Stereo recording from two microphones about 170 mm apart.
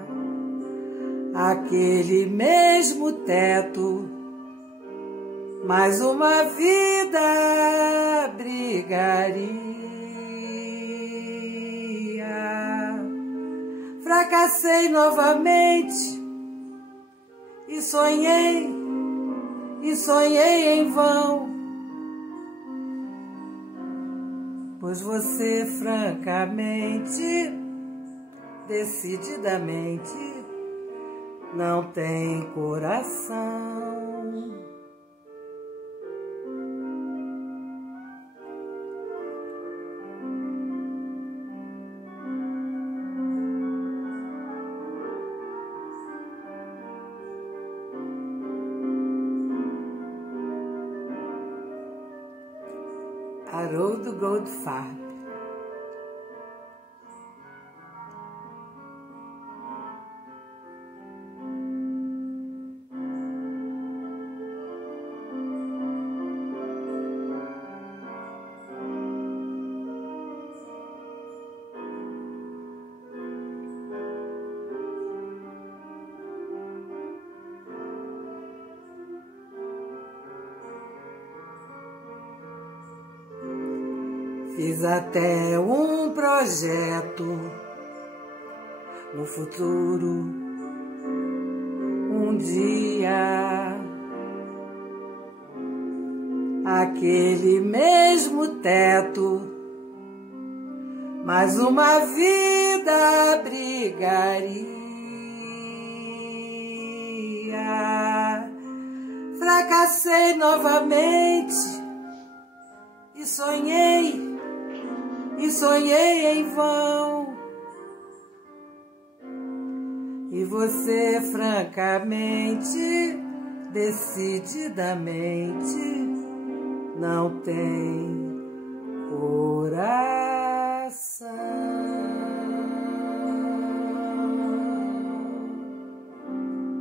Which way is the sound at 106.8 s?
15° right (ahead or behind).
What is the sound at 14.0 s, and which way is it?
Music, 15° right (ahead or behind).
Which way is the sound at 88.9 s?
15° right (ahead or behind).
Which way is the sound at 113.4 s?
15° right (ahead or behind).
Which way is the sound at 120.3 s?
15° right (ahead or behind).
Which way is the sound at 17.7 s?
15° right (ahead or behind).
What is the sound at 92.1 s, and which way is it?
Music, 15° right (ahead or behind).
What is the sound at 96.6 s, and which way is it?
Music, 15° right (ahead or behind).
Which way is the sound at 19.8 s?
15° right (ahead or behind).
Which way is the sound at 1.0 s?
15° right (ahead or behind).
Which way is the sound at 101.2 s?
15° right (ahead or behind).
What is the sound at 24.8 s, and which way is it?
Music, 15° right (ahead or behind).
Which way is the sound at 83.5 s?
40° right (ahead or behind).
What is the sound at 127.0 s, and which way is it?
Music, 15° right (ahead or behind).